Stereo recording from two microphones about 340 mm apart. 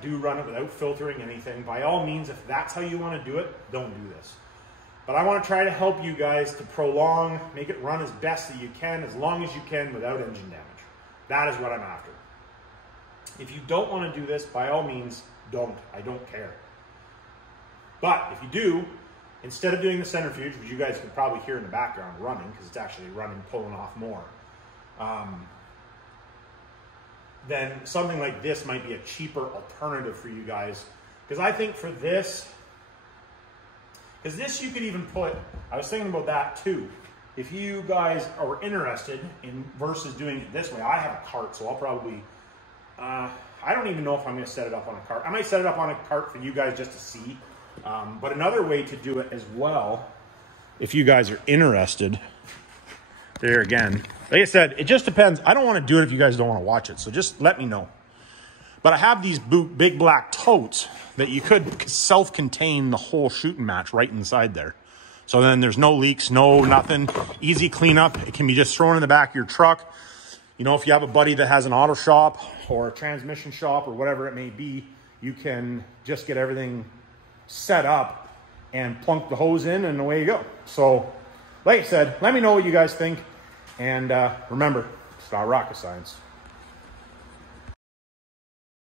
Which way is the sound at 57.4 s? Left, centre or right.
Right.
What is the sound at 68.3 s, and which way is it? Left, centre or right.
Speech, right.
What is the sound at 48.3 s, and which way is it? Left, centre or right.
Speech, centre.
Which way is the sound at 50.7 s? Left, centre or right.
Centre.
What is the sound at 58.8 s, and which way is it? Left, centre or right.
A man's voice, right.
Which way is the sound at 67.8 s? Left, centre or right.
Right.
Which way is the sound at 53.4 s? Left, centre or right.
Centre.